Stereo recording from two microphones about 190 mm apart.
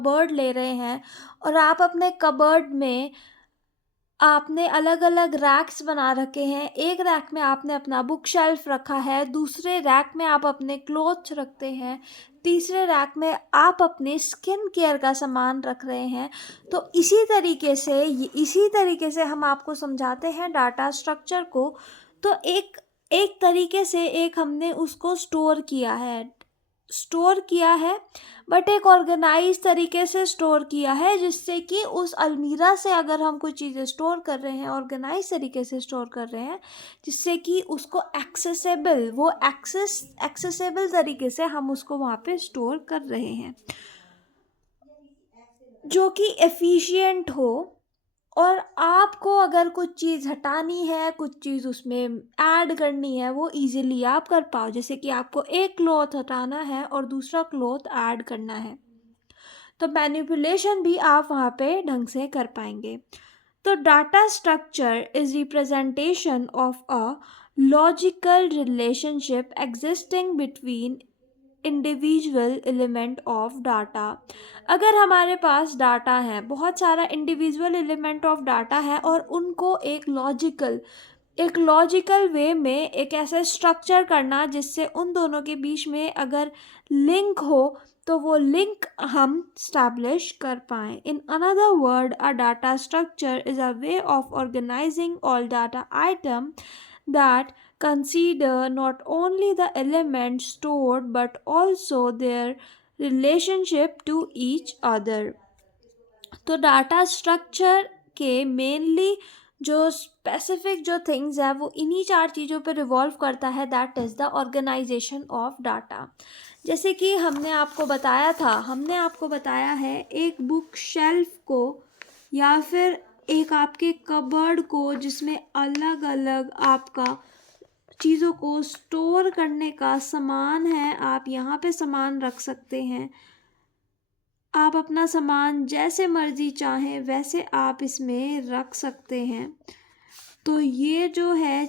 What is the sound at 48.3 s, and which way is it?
Speech, 25° left (ahead or behind).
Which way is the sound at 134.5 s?
50° left (ahead or behind).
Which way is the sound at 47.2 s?
25° left (ahead or behind).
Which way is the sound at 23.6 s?
30° left (ahead or behind).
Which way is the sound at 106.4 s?
25° left (ahead or behind).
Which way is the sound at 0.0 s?
30° left (ahead or behind).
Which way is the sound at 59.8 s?
25° left (ahead or behind).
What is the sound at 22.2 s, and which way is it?
A woman's voice, 40° left (ahead or behind).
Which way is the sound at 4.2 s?
25° left (ahead or behind).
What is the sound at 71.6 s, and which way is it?
A woman's voice, 30° left (ahead or behind).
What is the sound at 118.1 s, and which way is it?
A woman's voice, 25° left (ahead or behind).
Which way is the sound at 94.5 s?
30° left (ahead or behind).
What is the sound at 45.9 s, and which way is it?
Speech, 35° left (ahead or behind).